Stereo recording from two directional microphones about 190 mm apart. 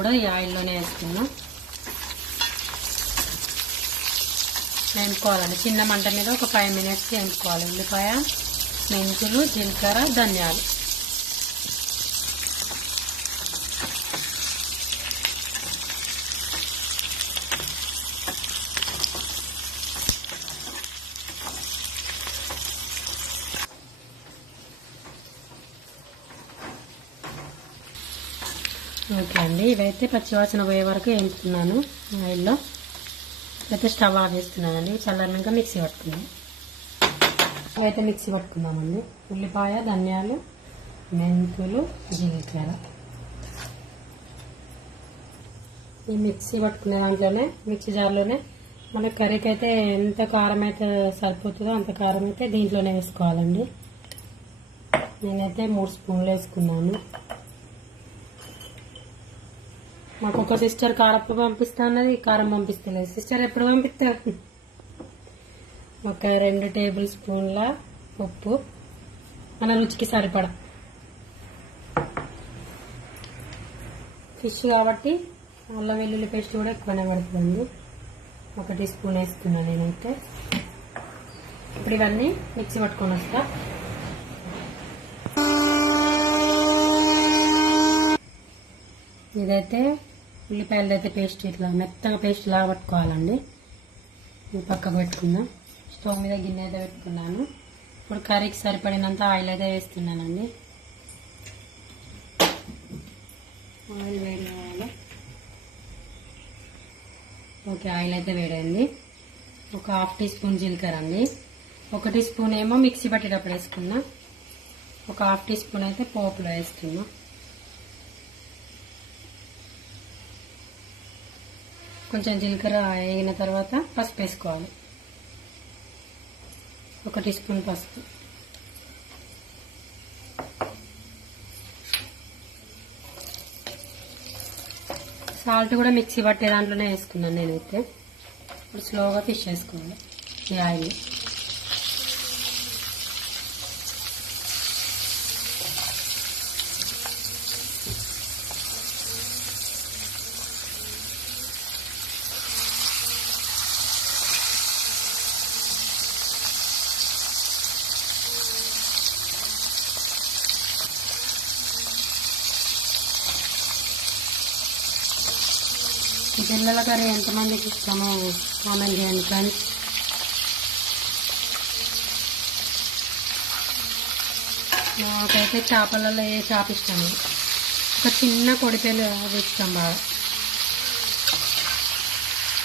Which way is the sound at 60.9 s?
50° right (ahead or behind).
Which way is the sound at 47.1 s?
45° right (ahead or behind).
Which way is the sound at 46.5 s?
25° right (ahead or behind).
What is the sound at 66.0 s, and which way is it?
A woman's voice, 40° right (ahead or behind).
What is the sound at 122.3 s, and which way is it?
Speech, 35° right (ahead or behind).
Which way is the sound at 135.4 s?
40° right (ahead or behind).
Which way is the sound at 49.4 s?
40° right (ahead or behind).